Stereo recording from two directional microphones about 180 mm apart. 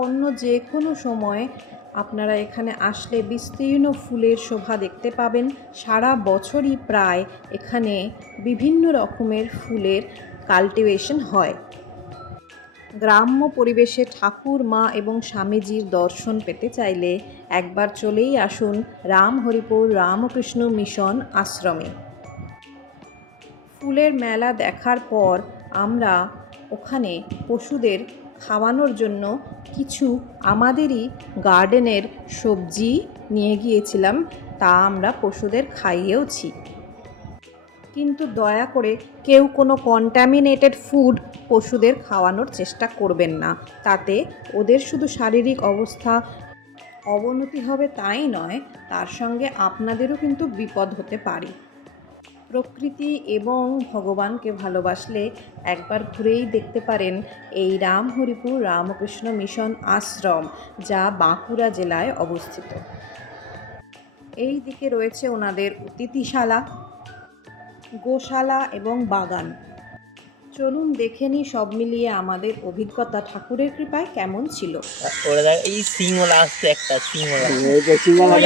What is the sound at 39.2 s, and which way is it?
A woman's voice, 45° left (ahead or behind).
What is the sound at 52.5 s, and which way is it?
A woman's voice, 45° left (ahead or behind).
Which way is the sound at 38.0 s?
40° left (ahead or behind).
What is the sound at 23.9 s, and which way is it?
A woman's voice, 45° left (ahead or behind).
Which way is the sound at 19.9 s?
45° left (ahead or behind).